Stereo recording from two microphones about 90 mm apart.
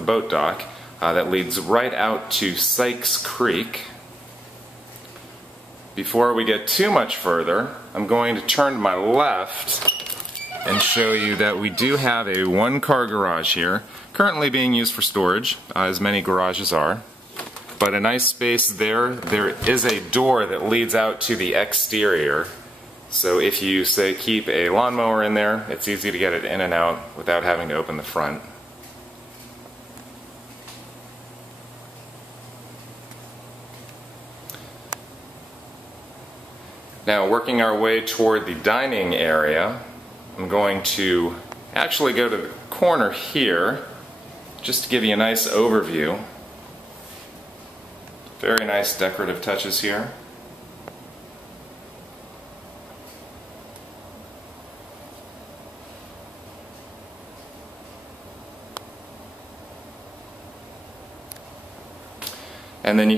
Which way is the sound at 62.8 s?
Centre (ahead or behind).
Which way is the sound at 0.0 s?
Centre (ahead or behind).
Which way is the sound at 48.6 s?
Centre (ahead or behind).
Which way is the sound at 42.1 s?
Centre (ahead or behind).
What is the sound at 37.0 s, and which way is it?
Speech, centre (ahead or behind).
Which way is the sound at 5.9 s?
Centre (ahead or behind).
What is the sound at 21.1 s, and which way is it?
Speech, 10° right (ahead or behind).